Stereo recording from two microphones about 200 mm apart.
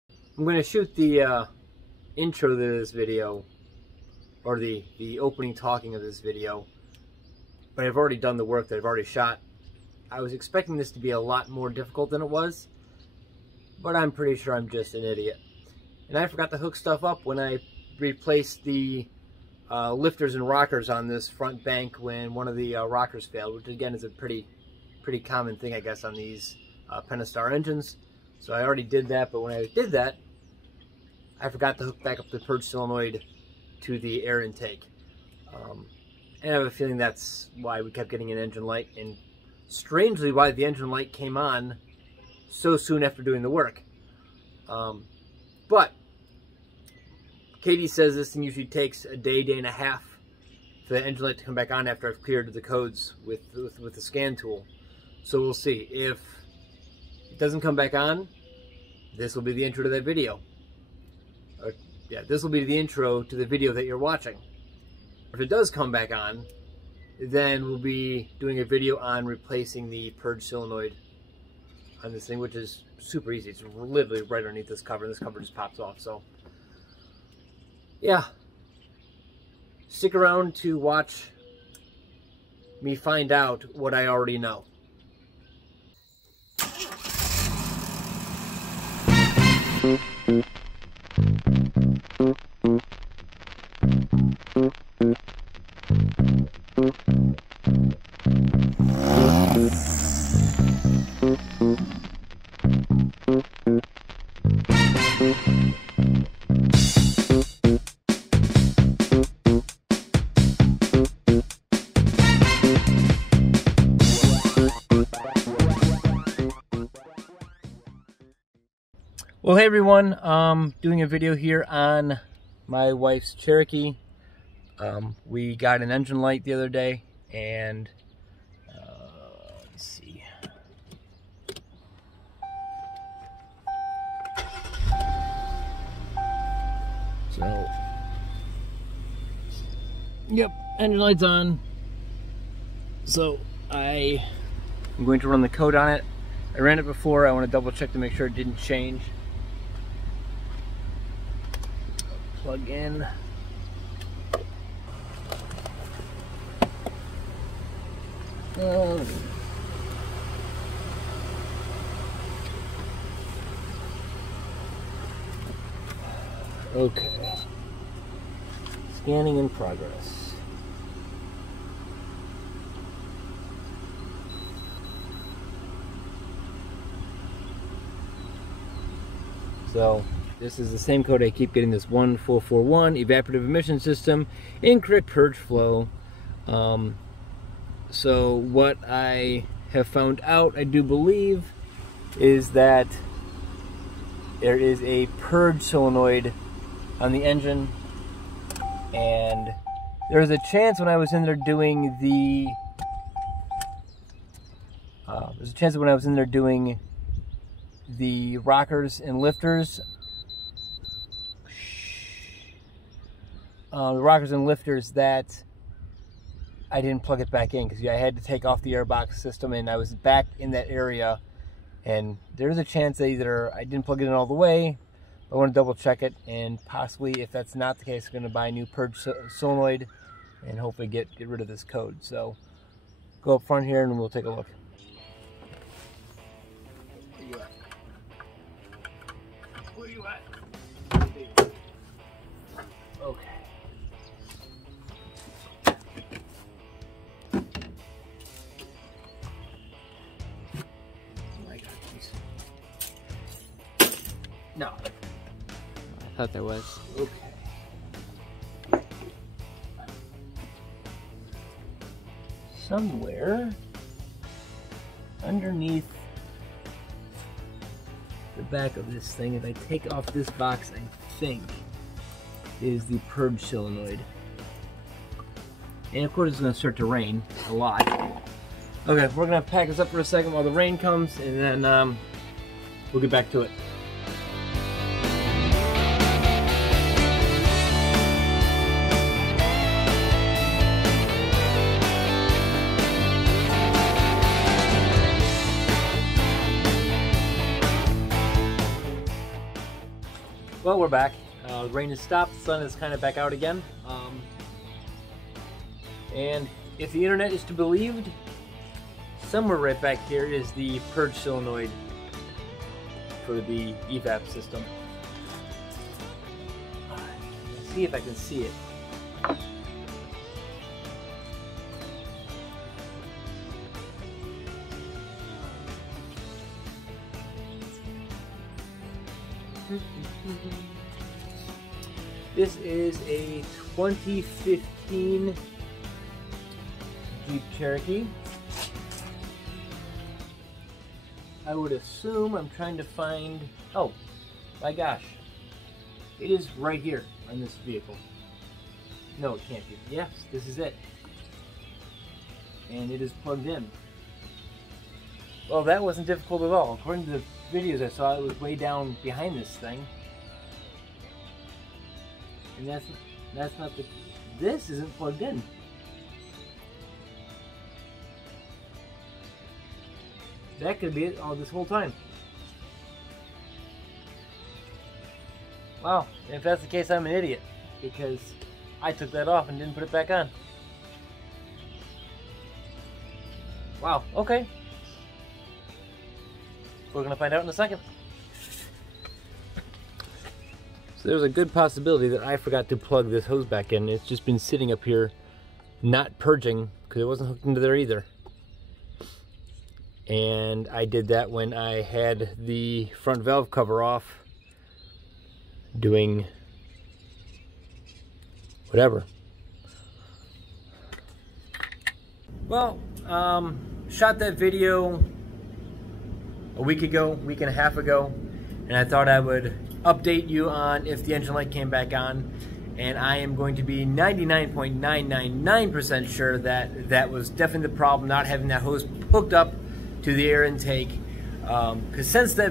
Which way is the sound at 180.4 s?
30° left (ahead or behind).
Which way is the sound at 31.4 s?
15° right (ahead or behind).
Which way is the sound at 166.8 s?
30° left (ahead or behind).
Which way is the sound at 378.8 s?
5° right (ahead or behind).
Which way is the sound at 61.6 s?
15° right (ahead or behind).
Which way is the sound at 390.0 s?
15° right (ahead or behind).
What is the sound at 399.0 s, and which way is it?
Music, 25° right (ahead or behind).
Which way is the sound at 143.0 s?
40° right (ahead or behind).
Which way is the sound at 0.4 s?
15° right (ahead or behind).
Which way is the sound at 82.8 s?
15° right (ahead or behind).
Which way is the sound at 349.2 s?
Centre (ahead or behind).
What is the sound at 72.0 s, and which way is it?
Speech, 15° right (ahead or behind).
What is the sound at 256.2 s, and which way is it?
Speech, 20° left (ahead or behind).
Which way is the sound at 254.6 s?
Centre (ahead or behind).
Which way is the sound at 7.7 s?
15° right (ahead or behind).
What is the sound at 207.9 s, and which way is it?
Speech, 15° left (ahead or behind).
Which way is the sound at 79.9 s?
15° right (ahead or behind).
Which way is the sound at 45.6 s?
15° right (ahead or behind).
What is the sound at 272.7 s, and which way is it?
Speech, centre (ahead or behind).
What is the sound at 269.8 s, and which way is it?
Speech, 10° left (ahead or behind).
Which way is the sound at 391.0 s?
20° right (ahead or behind).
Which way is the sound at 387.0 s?
5° right (ahead or behind).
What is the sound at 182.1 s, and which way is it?
Speech, 50° left (ahead or behind).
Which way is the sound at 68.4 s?
15° right (ahead or behind).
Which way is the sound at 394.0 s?
30° right (ahead or behind).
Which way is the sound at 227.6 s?
10° left (ahead or behind).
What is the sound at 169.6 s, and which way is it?
Speech, 15° left (ahead or behind).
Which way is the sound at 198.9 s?
15° left (ahead or behind).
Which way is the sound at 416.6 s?
10° right (ahead or behind).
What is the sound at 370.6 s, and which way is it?
Speech, 5° right (ahead or behind).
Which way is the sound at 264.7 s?
Centre (ahead or behind).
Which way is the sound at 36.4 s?
15° right (ahead or behind).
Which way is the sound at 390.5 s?
Centre (ahead or behind).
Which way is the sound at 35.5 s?
15° right (ahead or behind).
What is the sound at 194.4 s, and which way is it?
Speech, 10° left (ahead or behind).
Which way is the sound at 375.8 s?
5° right (ahead or behind).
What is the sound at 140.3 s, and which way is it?
Speech, 40° right (ahead or behind).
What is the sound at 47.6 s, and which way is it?
Speech, 15° right (ahead or behind).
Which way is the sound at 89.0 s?
Centre (ahead or behind).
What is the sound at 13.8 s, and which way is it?
Speech, 15° right (ahead or behind).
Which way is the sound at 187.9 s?
55° left (ahead or behind).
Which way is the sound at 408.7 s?
20° right (ahead or behind).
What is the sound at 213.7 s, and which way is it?
Speech, 15° left (ahead or behind).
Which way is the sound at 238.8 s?
Centre (ahead or behind).